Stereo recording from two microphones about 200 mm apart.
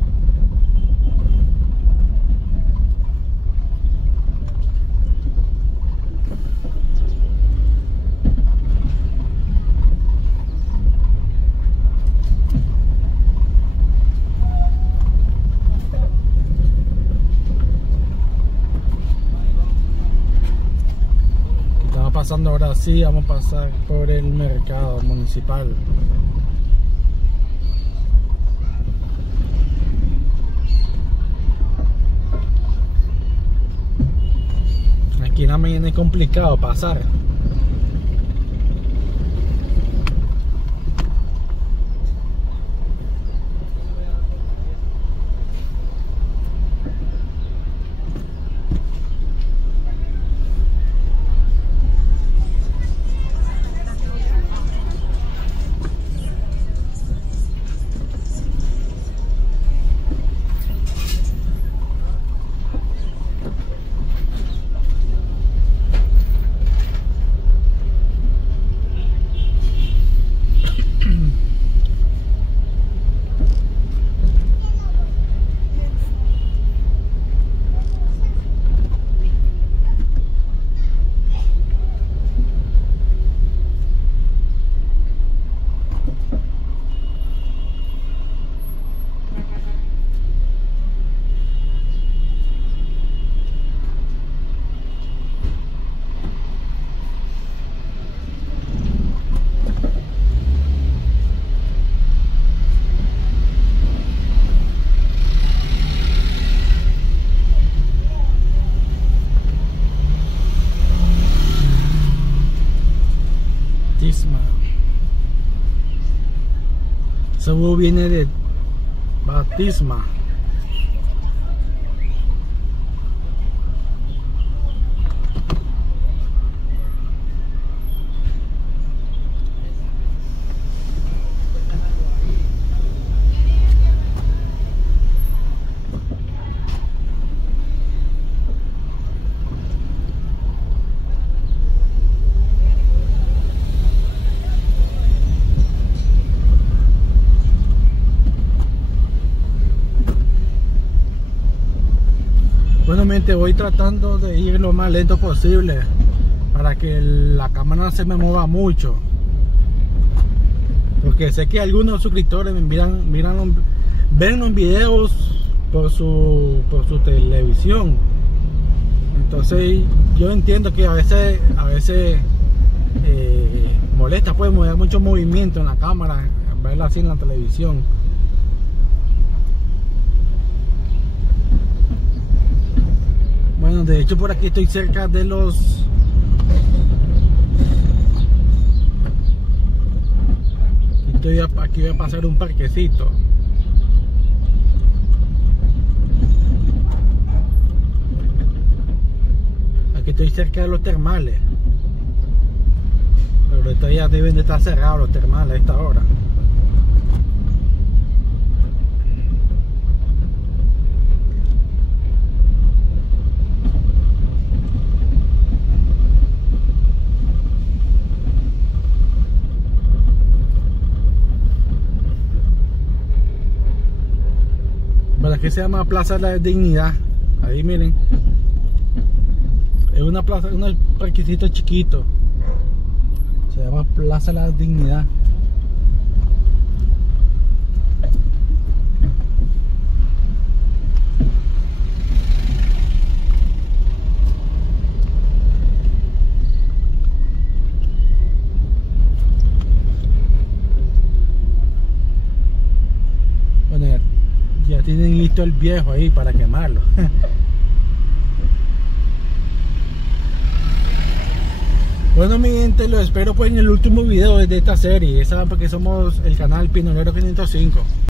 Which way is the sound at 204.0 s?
15° right (ahead or behind).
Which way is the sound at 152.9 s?
15° right (ahead or behind).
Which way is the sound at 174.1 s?
20° right (ahead or behind).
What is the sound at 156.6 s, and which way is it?
Speech, 15° right (ahead or behind).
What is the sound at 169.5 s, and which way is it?
Speech, 20° right (ahead or behind).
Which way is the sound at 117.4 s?
25° right (ahead or behind).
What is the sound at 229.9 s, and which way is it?
Speech, 25° right (ahead or behind).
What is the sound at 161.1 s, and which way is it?
Speech, 20° right (ahead or behind).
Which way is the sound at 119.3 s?
20° right (ahead or behind).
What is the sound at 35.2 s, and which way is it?
Speech, 20° right (ahead or behind).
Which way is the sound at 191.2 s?
20° right (ahead or behind).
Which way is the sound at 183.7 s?
10° right (ahead or behind).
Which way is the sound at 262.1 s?
20° right (ahead or behind).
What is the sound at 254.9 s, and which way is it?
Speech, 10° right (ahead or behind).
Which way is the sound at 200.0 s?
20° right (ahead or behind).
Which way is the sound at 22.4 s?
20° right (ahead or behind).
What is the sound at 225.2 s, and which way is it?
Speech, 15° right (ahead or behind).